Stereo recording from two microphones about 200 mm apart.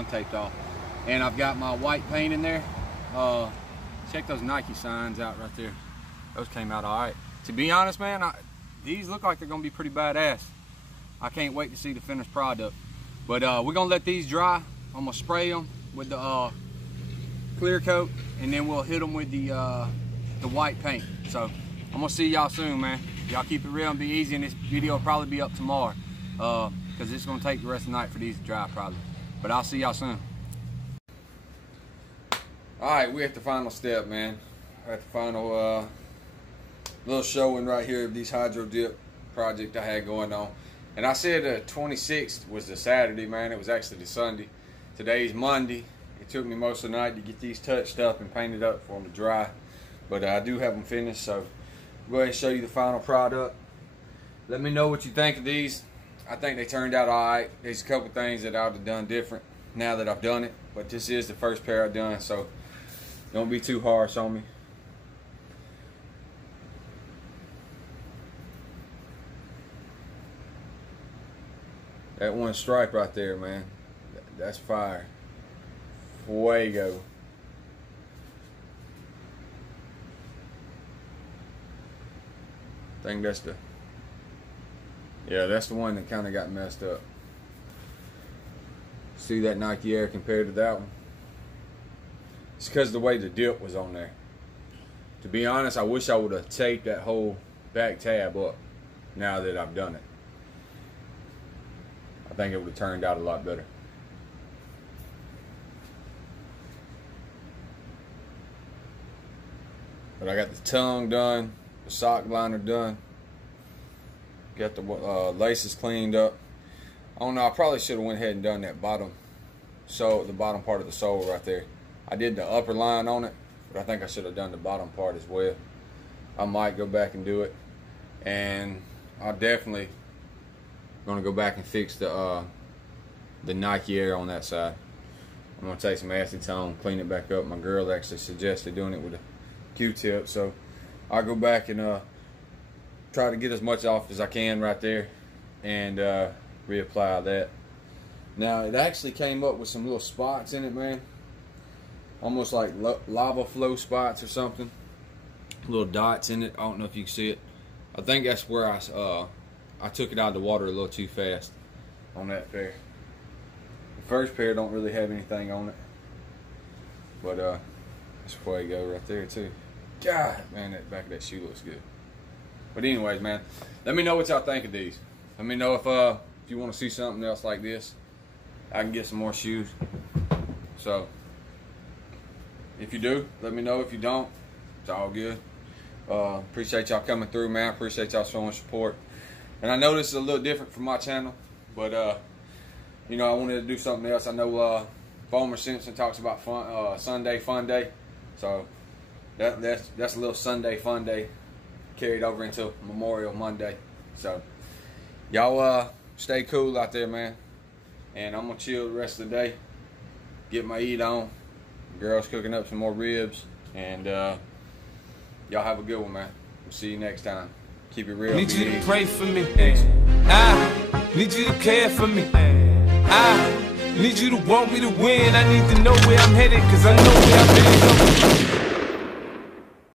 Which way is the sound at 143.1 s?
10° left (ahead or behind).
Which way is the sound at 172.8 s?
10° right (ahead or behind).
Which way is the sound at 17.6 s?
10° right (ahead or behind).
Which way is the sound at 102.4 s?
Centre (ahead or behind).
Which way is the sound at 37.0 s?
Centre (ahead or behind).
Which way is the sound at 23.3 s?
5° right (ahead or behind).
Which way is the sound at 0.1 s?
5° right (ahead or behind).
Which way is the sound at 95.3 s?
Centre (ahead or behind).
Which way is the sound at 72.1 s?
Centre (ahead or behind).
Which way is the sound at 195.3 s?
5° right (ahead or behind).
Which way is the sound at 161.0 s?
30° left (ahead or behind).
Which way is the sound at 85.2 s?
5° left (ahead or behind).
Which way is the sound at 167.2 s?
5° left (ahead or behind).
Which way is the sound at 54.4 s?
5° left (ahead or behind).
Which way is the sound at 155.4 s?
30° left (ahead or behind).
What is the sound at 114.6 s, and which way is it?
Speech, 5° right (ahead or behind).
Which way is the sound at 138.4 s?
Centre (ahead or behind).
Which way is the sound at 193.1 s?
10° left (ahead or behind).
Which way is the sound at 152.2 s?
20° left (ahead or behind).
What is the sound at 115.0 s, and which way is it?
A man's voice, 5° right (ahead or behind).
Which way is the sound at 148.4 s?
20° left (ahead or behind).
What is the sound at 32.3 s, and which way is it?
Speech, centre (ahead or behind).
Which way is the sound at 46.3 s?
Centre (ahead or behind).